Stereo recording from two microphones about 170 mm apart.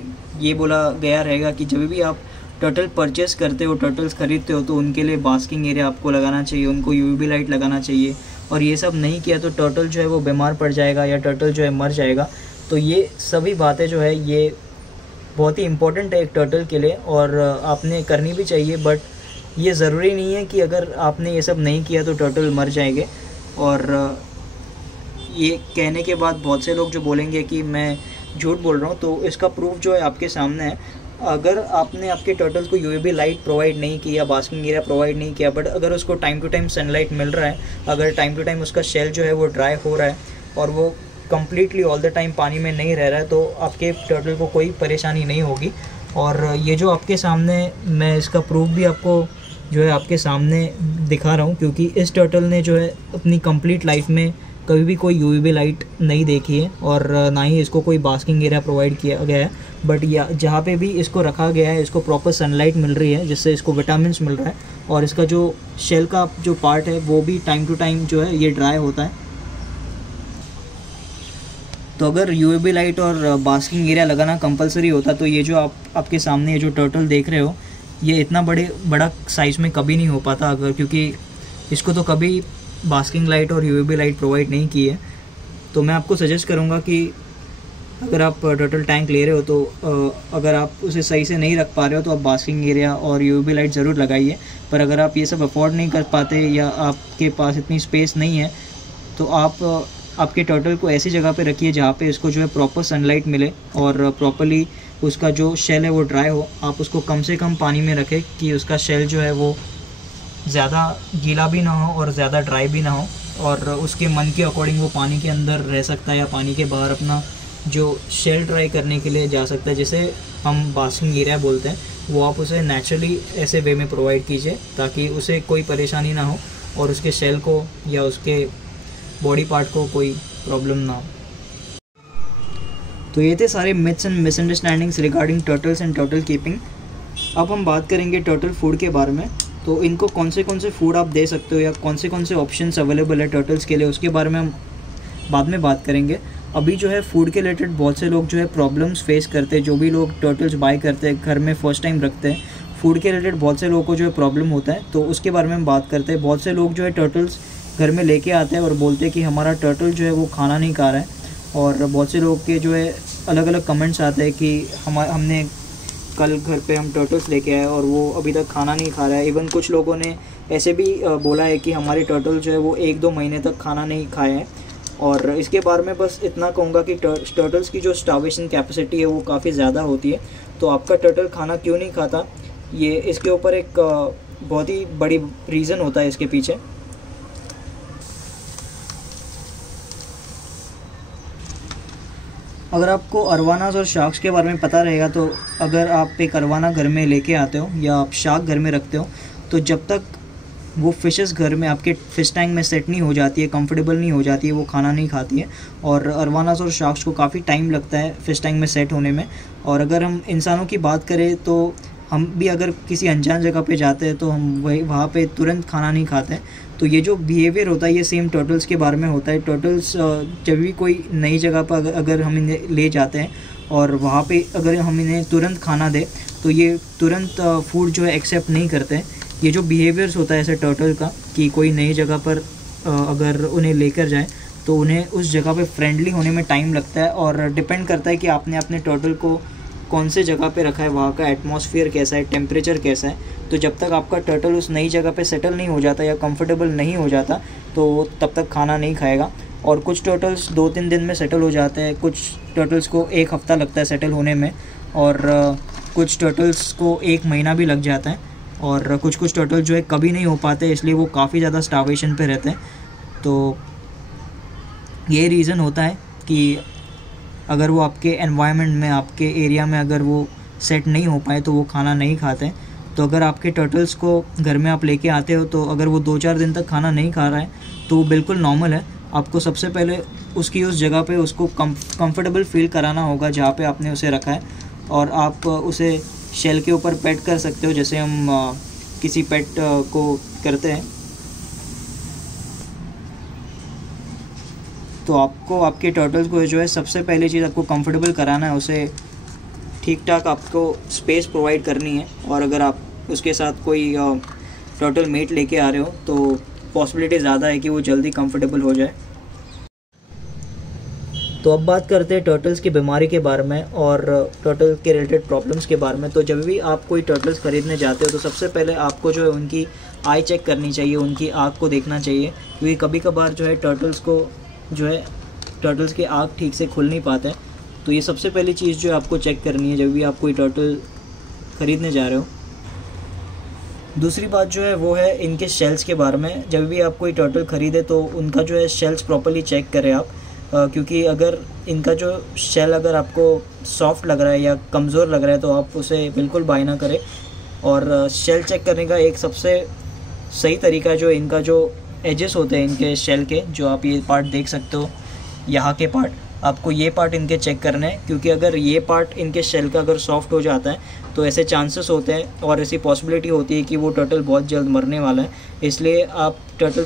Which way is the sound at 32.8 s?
5° right (ahead or behind).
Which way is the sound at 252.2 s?
10° right (ahead or behind).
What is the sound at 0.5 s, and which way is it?
Speech, 5° right (ahead or behind).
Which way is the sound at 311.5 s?
5° right (ahead or behind).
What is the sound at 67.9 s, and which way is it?
Speech, 25° right (ahead or behind).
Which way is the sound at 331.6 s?
25° right (ahead or behind).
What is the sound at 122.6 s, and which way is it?
Speech, 20° right (ahead or behind).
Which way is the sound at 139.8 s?
5° right (ahead or behind).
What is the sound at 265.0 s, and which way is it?
A man's voice, 5° left (ahead or behind).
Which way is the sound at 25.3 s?
Centre (ahead or behind).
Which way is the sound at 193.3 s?
10° right (ahead or behind).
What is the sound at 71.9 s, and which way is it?
Speech, centre (ahead or behind).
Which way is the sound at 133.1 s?
5° left (ahead or behind).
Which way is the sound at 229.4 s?
5° right (ahead or behind).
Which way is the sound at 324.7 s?
10° right (ahead or behind).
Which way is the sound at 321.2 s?
5° right (ahead or behind).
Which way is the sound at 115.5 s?
30° right (ahead or behind).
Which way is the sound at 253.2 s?
5° right (ahead or behind).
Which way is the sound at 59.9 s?
10° right (ahead or behind).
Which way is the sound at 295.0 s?
Centre (ahead or behind).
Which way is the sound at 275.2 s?
5° left (ahead or behind).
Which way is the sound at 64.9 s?
25° right (ahead or behind).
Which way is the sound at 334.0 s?
20° right (ahead or behind).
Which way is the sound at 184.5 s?
10° right (ahead or behind).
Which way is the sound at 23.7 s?
5° left (ahead or behind).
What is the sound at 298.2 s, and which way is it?
Speech, 5° right (ahead or behind).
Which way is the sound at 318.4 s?
5° right (ahead or behind).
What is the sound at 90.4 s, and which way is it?
Speech, 5° right (ahead or behind).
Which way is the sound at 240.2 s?
5° right (ahead or behind).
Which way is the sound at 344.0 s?
15° right (ahead or behind).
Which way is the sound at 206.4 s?
Centre (ahead or behind).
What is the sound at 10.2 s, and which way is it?
Speech, 5° right (ahead or behind).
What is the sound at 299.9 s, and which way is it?
Speech, 5° right (ahead or behind).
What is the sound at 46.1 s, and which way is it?
Speech, centre (ahead or behind).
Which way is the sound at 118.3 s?
30° right (ahead or behind).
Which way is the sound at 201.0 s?
Centre (ahead or behind).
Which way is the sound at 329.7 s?
30° right (ahead or behind).